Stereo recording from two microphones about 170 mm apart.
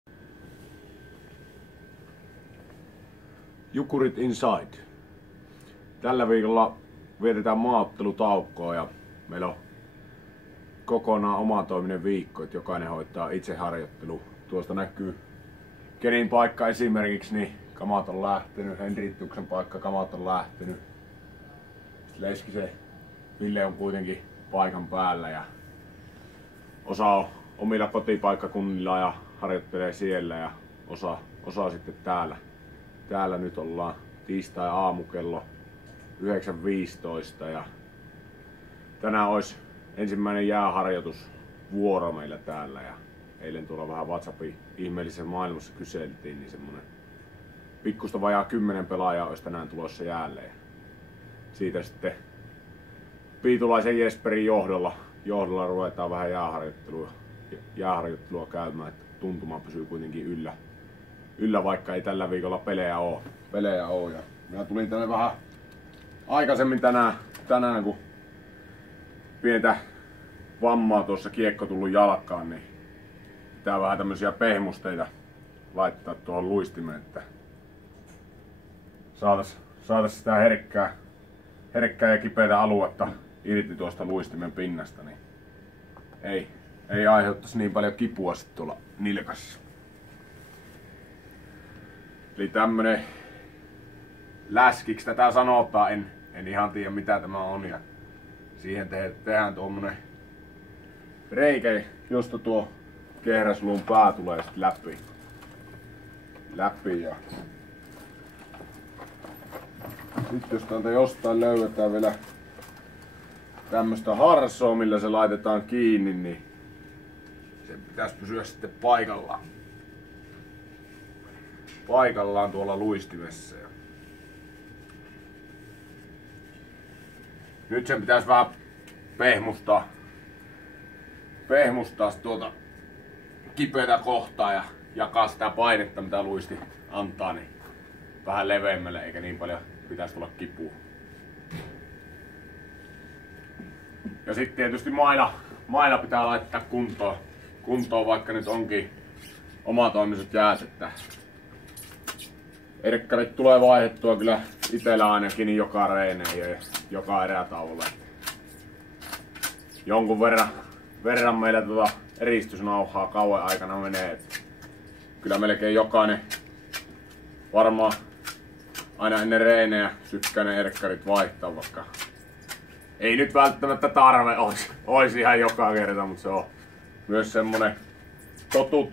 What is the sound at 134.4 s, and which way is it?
Speech, centre (ahead or behind).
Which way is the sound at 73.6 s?
Centre (ahead or behind).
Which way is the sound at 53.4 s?
Centre (ahead or behind).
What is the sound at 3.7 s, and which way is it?
Speech, 5° left (ahead or behind).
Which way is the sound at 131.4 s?
5° right (ahead or behind).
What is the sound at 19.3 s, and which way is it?
Speech, 20° left (ahead or behind).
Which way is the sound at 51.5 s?
Centre (ahead or behind).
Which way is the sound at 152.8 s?
10° left (ahead or behind).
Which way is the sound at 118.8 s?
Centre (ahead or behind).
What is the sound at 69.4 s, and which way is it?
Speech, centre (ahead or behind).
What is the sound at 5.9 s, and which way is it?
Speech, 5° left (ahead or behind).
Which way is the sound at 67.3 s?
Centre (ahead or behind).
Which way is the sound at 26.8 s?
5° left (ahead or behind).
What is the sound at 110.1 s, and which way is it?
Speech, 5° left (ahead or behind).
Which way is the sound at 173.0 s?
Centre (ahead or behind).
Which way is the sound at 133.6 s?
Centre (ahead or behind).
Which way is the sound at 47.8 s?
Centre (ahead or behind).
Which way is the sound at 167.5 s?
Centre (ahead or behind).